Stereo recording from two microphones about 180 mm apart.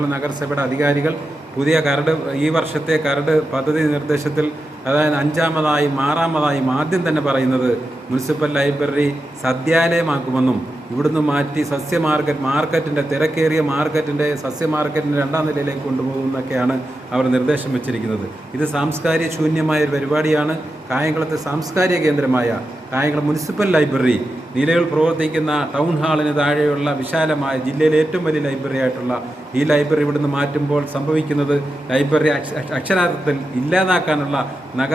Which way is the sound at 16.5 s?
5° right (ahead or behind).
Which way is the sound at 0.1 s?
10° right (ahead or behind).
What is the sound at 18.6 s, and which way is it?
A man's voice, 5° left (ahead or behind).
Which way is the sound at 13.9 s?
15° right (ahead or behind).